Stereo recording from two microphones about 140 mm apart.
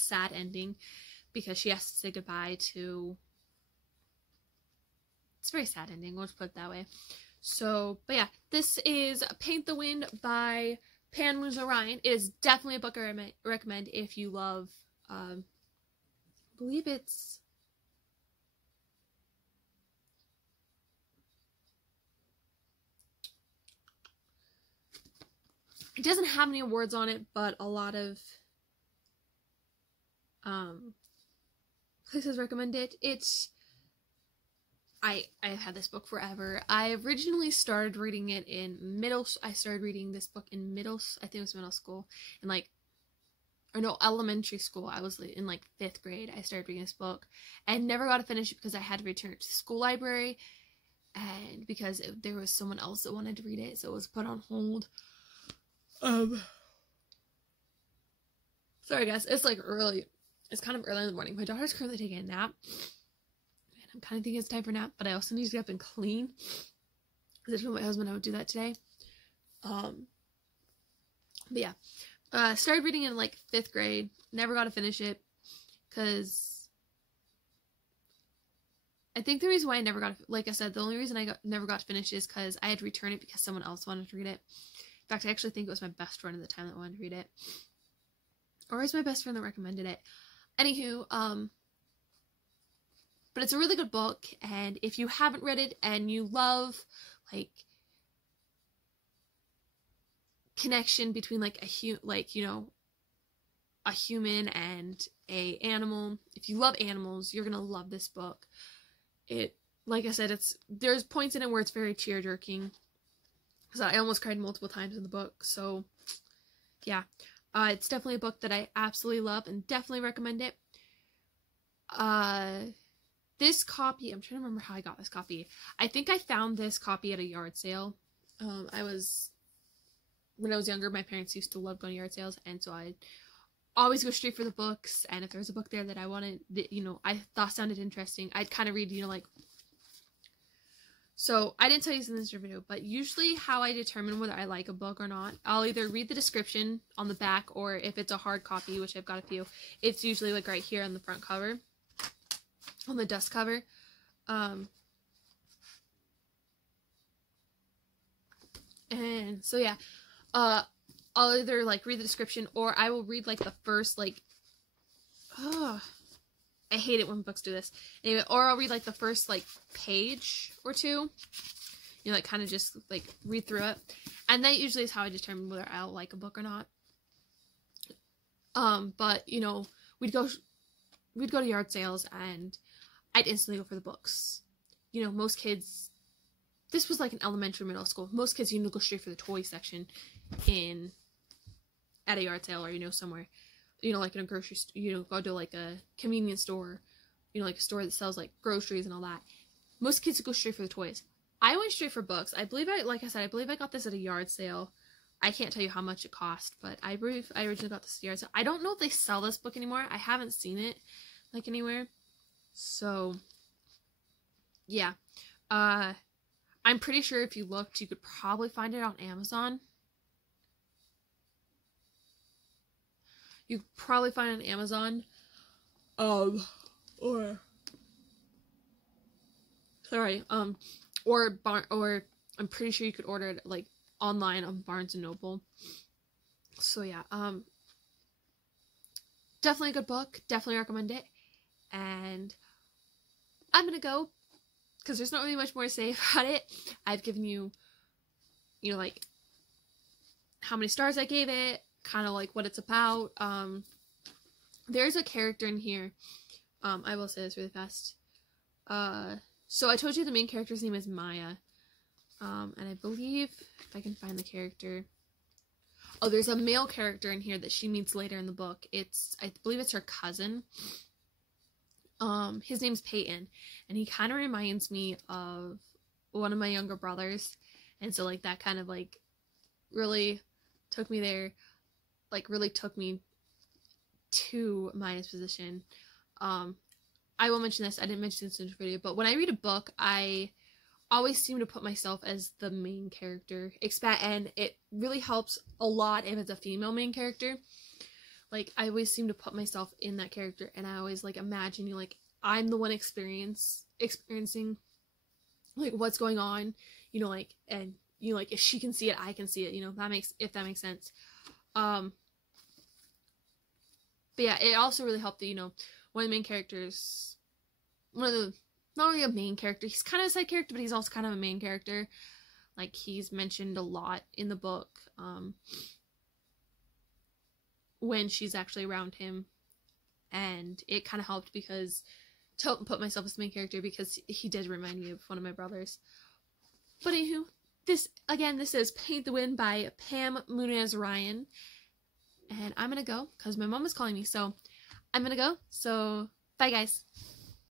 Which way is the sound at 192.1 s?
20° left (ahead or behind).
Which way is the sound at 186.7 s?
25° left (ahead or behind).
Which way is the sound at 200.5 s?
20° left (ahead or behind).